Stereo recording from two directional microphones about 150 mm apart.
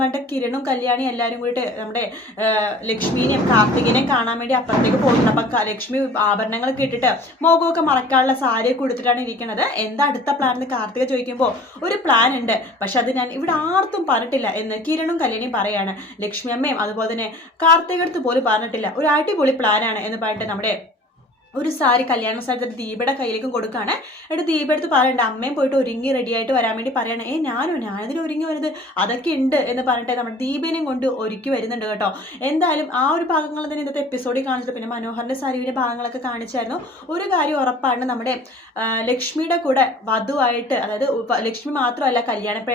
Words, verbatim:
പണ്ട് കിരണും കല്യാണി എല്ലാവരും കൂടിയിട്ട് നമ്മുടെ ലക്ഷ്മീനെയും കാർത്തികനെയും കാണാൻ വേണ്ടി അപ്പുറത്തേക്ക് പോകുന്നുണ്ട്. അപ്പൊ ലക്ഷ്മി ആഭരണങ്ങളൊക്കെ ഇട്ടിട്ട് മുഖമൊക്കെ മറക്കാനുള്ള സാരിയൊക്കെ കൊടുത്തിട്ടാണ് ഇരിക്കുന്നത്. എന്താ അടുത്ത പ്ലാൻ എന്ന് കാർത്തിക ചോദിക്കുമ്പോൾ ഒരു പ്ലാൻ ഉണ്ട്, പക്ഷെ അത് ഞാൻ ഇവിടെ ആർക്കും പറഞ്ഞിട്ടില്ല എന്ന് കിരണും കല്യാണിയും പറയാണ്. ലക്ഷ്മി അമ്മയും അതുപോലെ തന്നെ കാർത്തിക അടുത്ത് പോലും പറഞ്ഞിട്ടില്ല. ഒരു അടിപൊളി പ്ലാനാണ് എന്ന് പറഞ്ഞിട്ട് നമ്മുടെ ഒരു സാരി കല്യാണ സ്ഥലത്ത് ദീപയുടെ കയ്യിലേക്കും കൊടുക്കുകയാണ്. എന്നിട്ട് ദീപ എടുത്ത് പറയണ്ട അമ്മയും പോയിട്ട് ഒരുങ്ങി റെഡി ആയിട്ട് വരാൻ വേണ്ടി പറയണേ. ഏ ഞാനോ ഞാനിതിൽ ഒരുങ്ങി വരുന്നത് അതൊക്കെ ഉണ്ട് എന്ന് പറഞ്ഞിട്ട് നമ്മുടെ ദീപേനെയും കൊണ്ട് ഒരുക്കി വരുന്നുണ്ട് കേട്ടോ. എന്തായാലും ആ ഒരു ഭാഗങ്ങൾ തന്നെ ഇന്നത്തെ എപ്പിസോഡിൽ കാണിച്ചിട്ട് പിന്നെ മനോഹറിന്റെ സാരിയുടെ ഭാഗങ്ങളൊക്കെ കാണിച്ചായിരുന്നു. ഒരു കാര്യം ഉറപ്പാണ്, നമ്മുടെ ലക്ഷ്മിയുടെ കൂടെ വധുവായിട്ട്, അതായത് ലക്ഷ്മി മാത്രമല്ല കല്യാണ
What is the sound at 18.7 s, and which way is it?
A woman's voice, 10° left (ahead or behind).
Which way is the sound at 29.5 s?
10° left (ahead or behind).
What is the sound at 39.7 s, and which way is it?
A woman's voice, 10° left (ahead or behind).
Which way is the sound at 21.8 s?
10° left (ahead or behind).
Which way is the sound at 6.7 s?
15° left (ahead or behind).